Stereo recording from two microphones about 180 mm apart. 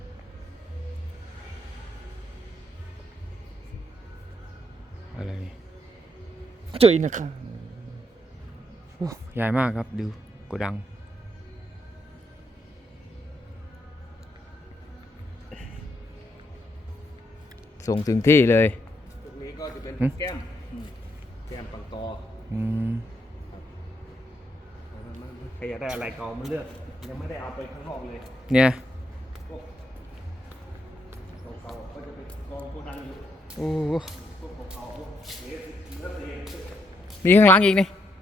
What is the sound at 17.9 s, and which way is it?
Speech, 20° left (ahead or behind).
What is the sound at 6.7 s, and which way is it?
Speech, 35° right (ahead or behind).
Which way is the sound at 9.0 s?
15° right (ahead or behind).